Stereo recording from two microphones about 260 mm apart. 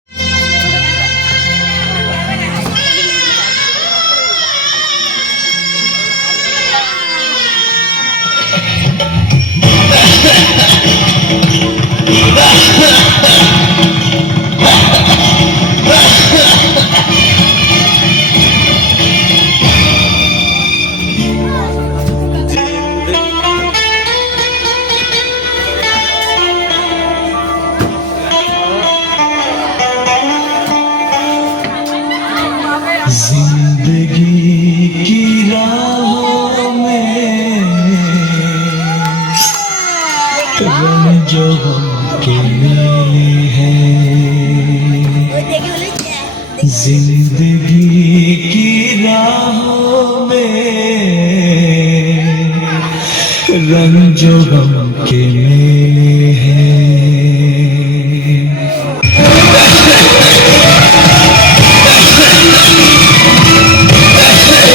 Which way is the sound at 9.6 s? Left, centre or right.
Left.